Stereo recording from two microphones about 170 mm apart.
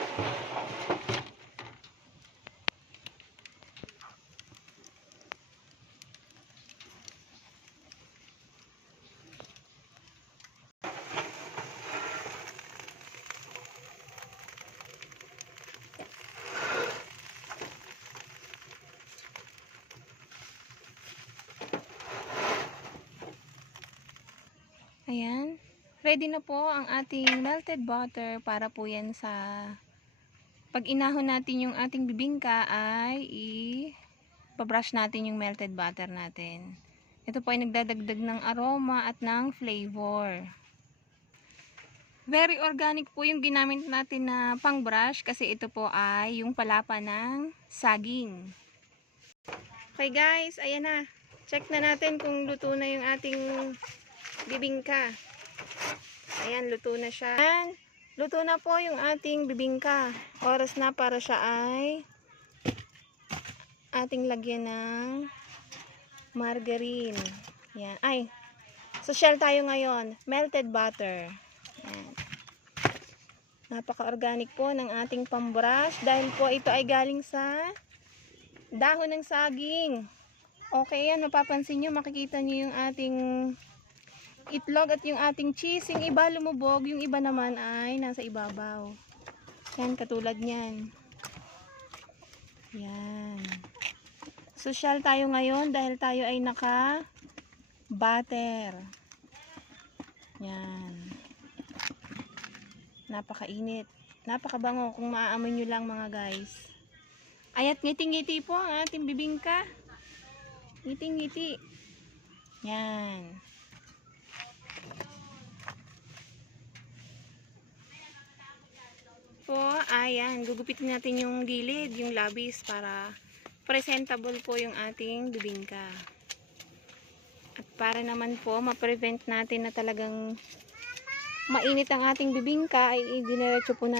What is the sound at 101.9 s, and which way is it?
Horse, 20° right (ahead or behind).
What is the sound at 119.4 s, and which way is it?
Speech, 50° left (ahead or behind).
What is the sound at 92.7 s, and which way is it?
Speech, 45° left (ahead or behind).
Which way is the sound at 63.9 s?
50° left (ahead or behind).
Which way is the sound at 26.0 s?
30° left (ahead or behind).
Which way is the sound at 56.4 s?
40° left (ahead or behind).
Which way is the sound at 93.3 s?
30° right (ahead or behind).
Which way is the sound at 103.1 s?
30° left (ahead or behind).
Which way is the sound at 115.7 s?
15° right (ahead or behind).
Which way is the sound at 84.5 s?
55° left (ahead or behind).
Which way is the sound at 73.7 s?
45° left (ahead or behind).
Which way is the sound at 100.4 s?
30° left (ahead or behind).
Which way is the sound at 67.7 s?
45° left (ahead or behind).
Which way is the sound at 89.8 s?
35° left (ahead or behind).